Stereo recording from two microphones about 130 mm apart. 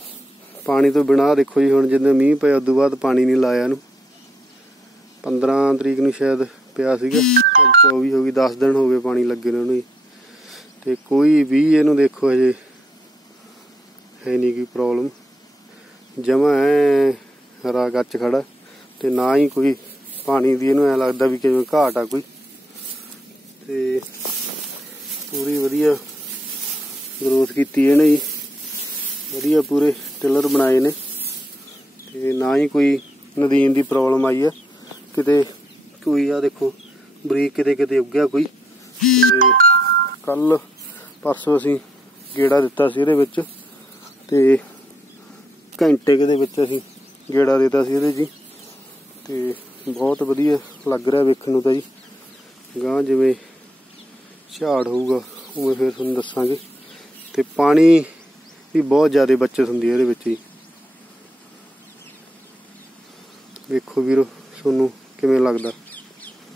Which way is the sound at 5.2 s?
5° right (ahead or behind).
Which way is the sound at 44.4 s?
10° left (ahead or behind).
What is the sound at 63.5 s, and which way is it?
Speech, 5° right (ahead or behind).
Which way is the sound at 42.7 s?
40° left (ahead or behind).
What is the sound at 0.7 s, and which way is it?
Speech, 5° left (ahead or behind).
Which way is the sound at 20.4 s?
25° left (ahead or behind).